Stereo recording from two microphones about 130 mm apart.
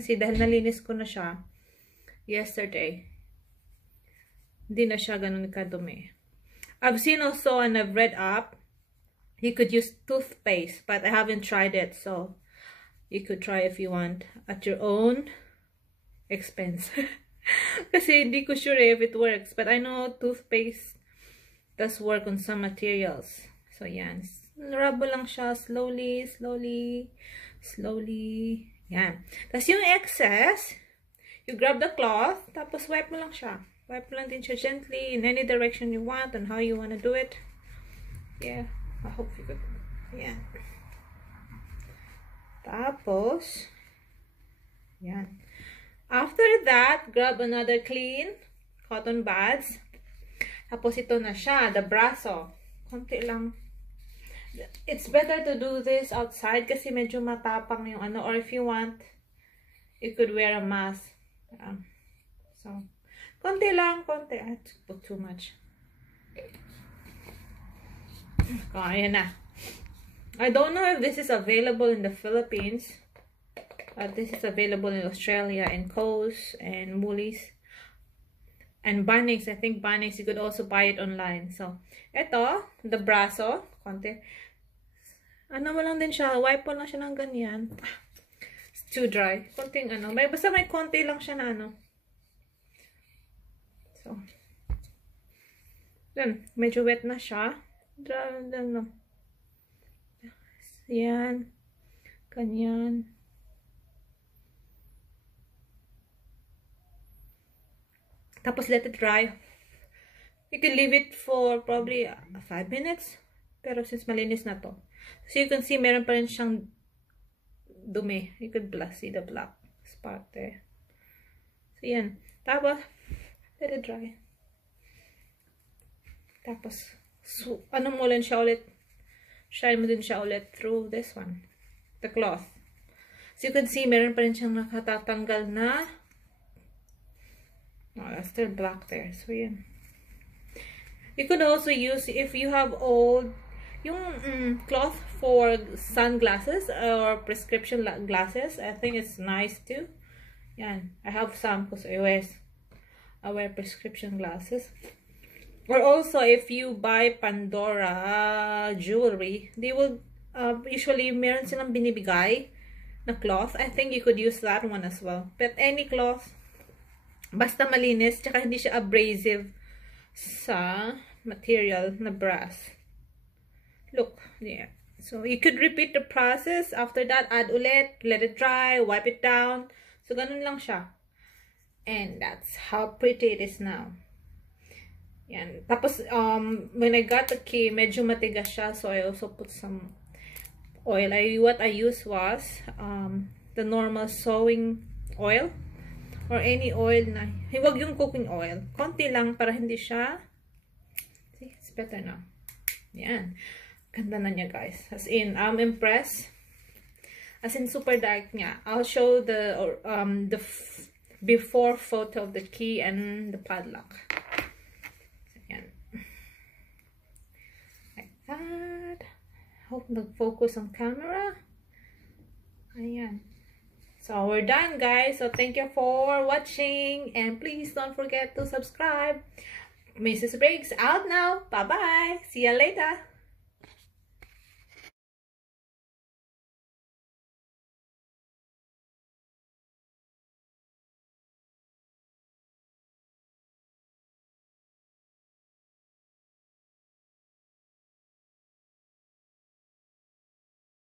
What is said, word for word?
Kasi dahil nalinis ko na siya yesterday, hindi na siya ganun kadumi. I've seen also and I've read up, you could use toothpaste, but I haven't tried it, so you could try if you want at your own expense. Kasi hindi ko sure if it works, but I know toothpaste does work on some materials. So yan, rub lang siya slowly, slowly, slowly. Yan. Tapos yung excess, you grab the cloth, tapos wipe mo lang siya. Wipe mo lang din siya gently in any direction you want and how you want to do it. Yeah, I hope you could. Yan. Tapos, yan. After that, grab another clean cotton buds. Tapos ito na siya, the braso. Konti lang. It's better to do this outside kasi medyo matapang yung ano. Or if you want, you could wear a mask. Um, so, konti lang, konti. I had to put too much. Oh, ayan na. I don't know if this is available in the Philippines. But this is available in Australia and Coles and Woolies. And Bunnings, I think Bunnings, you could also buy it online. So, ito, the braso, konti. Ano mo lang din siya, wipe mo lang siya ng ganyan. It's too dry. Konting ano, may, basta may konti lang siya na ano. So, then, medyo wet na siya. Ano. Yan. Ganyan. Tapos let it dry. You can leave it for probably uh, five minutes. Pero since malinis na to. So you can see meron pa rin siyang dumi. You could see the black spot there. So yan. Tapos, let it dry. Tapos, so, ano mo lang siya ulit. Shine mo din siya ulit through this one. The cloth. So you can see meron pa rin siyang nakatatanggal na. Oh, that's still black there. So, yan. You could also use, if you have old, yung mm, cloth for sunglasses or prescription glasses, I think it's nice too. Yan. I have some because I wear, I wear prescription glasses. Or also, if you buy Pandora jewelry, they will, uh, usually, meron silang binibigay na cloth. I think you could use that one as well. But any cloth, basta malinis, tsaka hindi siya abrasive sa material na brass. Look, yeah. So, you could repeat the process. After that, add ulit, let it dry, wipe it down. So, ganun lang siya. And that's how pretty it is now. Yan. Tapos, um, when I got the key, medyo matigas siya. So, I also put some oil. I, what I used was um, the normal sewing oil. Or any oil na, huwag yung cooking oil. Konti lang para hindi siya, see, it's better now. Yan. Ganda na niya, guys. As in, I'm impressed. As in, super dark niya. I'll show the, um, the f before photo of the key and the padlock. So, yan. Like that. Hope nag-focus ang camera. Ayan. So, we're done, guys. So, thank you for watching. And please don't forget to subscribe. Missus Briggs out now. Bye-bye. See you later.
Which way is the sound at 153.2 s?
40° left (ahead or behind).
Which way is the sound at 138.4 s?
35° left (ahead or behind).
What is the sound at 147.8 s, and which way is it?
Speech, 35° left (ahead or behind).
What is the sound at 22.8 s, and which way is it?
A woman's voice, 40° left (ahead or behind).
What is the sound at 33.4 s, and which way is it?
A woman's voice, 40° left (ahead or behind).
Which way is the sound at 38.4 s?
25° left (ahead or behind).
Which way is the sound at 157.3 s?
25° left (ahead or behind).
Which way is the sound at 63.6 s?
30° left (ahead or behind).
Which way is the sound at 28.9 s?
40° left (ahead or behind).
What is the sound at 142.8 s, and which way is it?
Speech, centre (ahead or behind).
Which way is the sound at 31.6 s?
40° left (ahead or behind).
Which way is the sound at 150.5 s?
40° left (ahead or behind).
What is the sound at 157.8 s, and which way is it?
Speech, 35° left (ahead or behind).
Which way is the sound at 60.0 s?
40° left (ahead or behind).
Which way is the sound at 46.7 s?
40° left (ahead or behind).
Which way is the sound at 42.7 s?
30° left (ahead or behind).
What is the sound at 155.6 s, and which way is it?
Speech, 35° left (ahead or behind).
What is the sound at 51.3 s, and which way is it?
Speech, 40° left (ahead or behind).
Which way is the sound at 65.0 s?
40° left (ahead or behind).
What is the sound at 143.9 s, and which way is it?
A woman's voice, 45° left (ahead or behind).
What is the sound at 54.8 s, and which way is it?
Speech, 45° left (ahead or behind).